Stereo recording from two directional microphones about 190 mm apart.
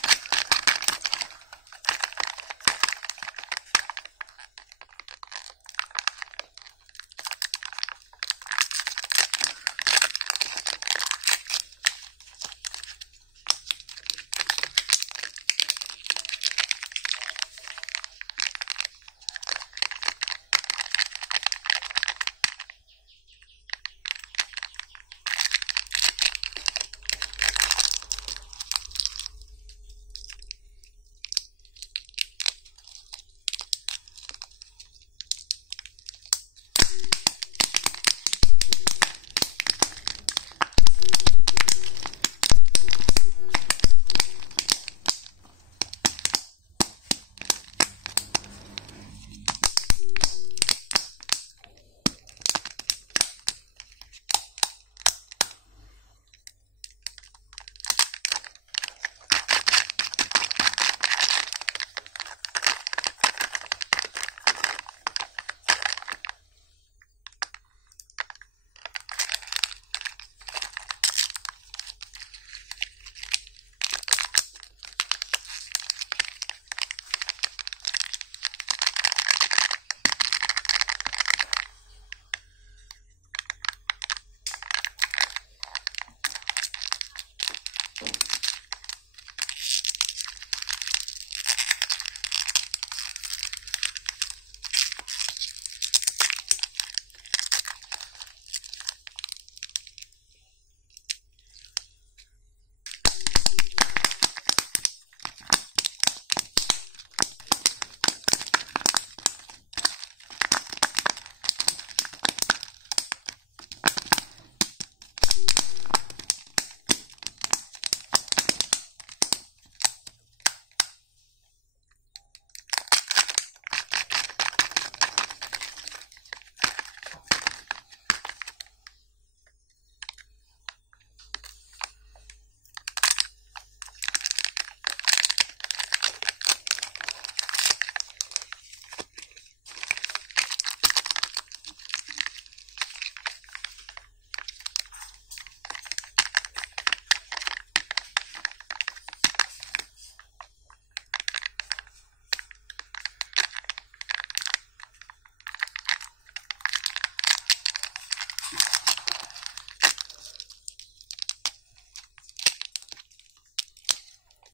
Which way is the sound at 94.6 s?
5° right (ahead or behind).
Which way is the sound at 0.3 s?
15° right (ahead or behind).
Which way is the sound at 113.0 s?
30° right (ahead or behind).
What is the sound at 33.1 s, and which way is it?
Crunch, 25° right (ahead or behind).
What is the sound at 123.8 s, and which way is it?
Camera, 10° right (ahead or behind).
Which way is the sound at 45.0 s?
30° right (ahead or behind).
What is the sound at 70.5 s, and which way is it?
Tearing, 10° right (ahead or behind).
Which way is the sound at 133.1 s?
10° right (ahead or behind).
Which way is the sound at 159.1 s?
10° right (ahead or behind).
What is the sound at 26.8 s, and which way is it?
Computer keyboard, 10° right (ahead or behind).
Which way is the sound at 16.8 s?
Centre (ahead or behind).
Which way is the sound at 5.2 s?
25° right (ahead or behind).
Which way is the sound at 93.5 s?
10° right (ahead or behind).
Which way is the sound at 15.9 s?
15° right (ahead or behind).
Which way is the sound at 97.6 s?
15° right (ahead or behind).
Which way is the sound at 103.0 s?
5° right (ahead or behind).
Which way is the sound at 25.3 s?
20° right (ahead or behind).